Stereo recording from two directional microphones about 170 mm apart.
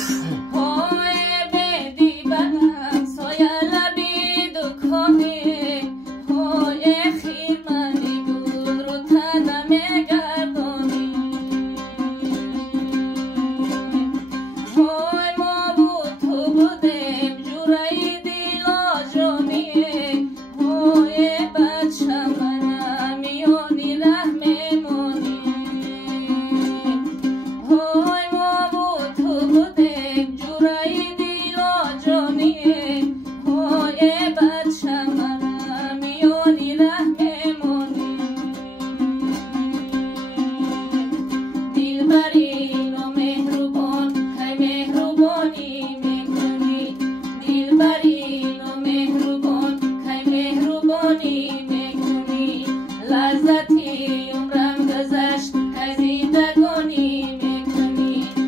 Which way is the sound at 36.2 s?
20° left (ahead or behind).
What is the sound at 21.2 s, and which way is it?
Music, 20° left (ahead or behind).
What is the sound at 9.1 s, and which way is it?
Music, 20° left (ahead or behind).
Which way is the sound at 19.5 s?
20° left (ahead or behind).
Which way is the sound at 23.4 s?
15° left (ahead or behind).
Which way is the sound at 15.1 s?
20° left (ahead or behind).